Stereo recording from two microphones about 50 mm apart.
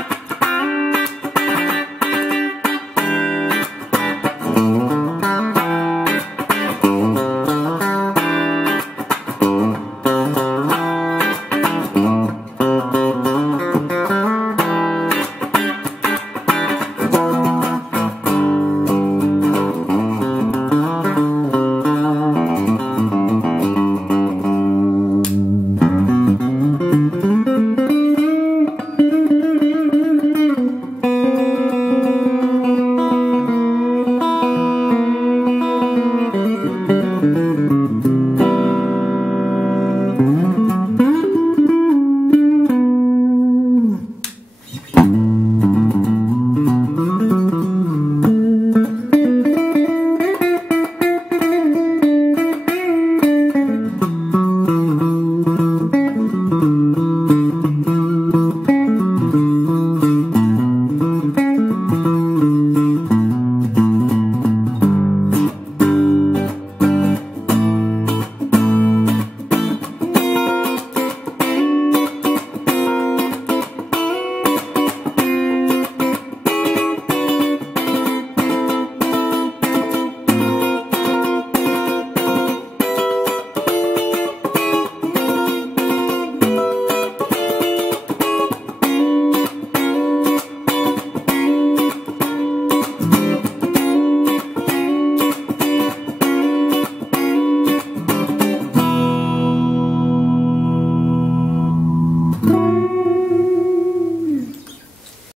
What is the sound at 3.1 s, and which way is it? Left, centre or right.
Music, centre.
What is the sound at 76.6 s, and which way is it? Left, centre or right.
Music, centre.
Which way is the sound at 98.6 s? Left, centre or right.
Centre.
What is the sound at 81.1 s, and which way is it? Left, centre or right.
Music, centre.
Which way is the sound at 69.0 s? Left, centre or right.
Centre.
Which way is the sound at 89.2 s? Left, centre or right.
Centre.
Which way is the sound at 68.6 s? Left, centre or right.
Left.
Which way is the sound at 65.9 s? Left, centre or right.
Centre.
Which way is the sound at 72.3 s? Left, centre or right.
Centre.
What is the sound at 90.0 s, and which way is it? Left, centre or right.
Music, centre.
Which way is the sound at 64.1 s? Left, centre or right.
Centre.